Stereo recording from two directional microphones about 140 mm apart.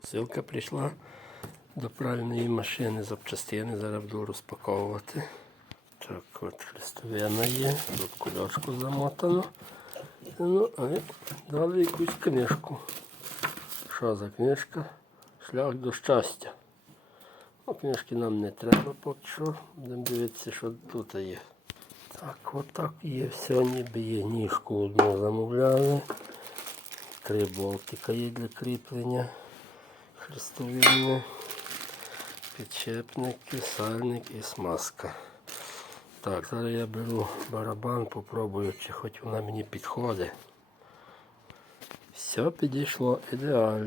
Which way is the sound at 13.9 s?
10° right (ahead or behind).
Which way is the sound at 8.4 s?
35° right (ahead or behind).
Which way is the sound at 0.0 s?
Centre (ahead or behind).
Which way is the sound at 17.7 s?
10° right (ahead or behind).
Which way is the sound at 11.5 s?
10° right (ahead or behind).